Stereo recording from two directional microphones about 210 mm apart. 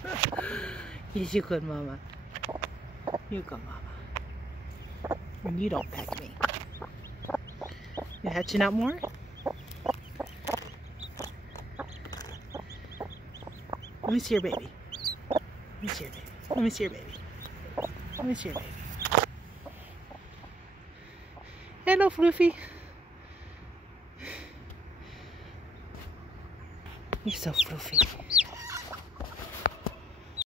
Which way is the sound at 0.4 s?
5° left (ahead or behind).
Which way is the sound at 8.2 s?
Centre (ahead or behind).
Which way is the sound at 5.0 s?
15° right (ahead or behind).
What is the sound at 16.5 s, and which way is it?
Speech, centre (ahead or behind).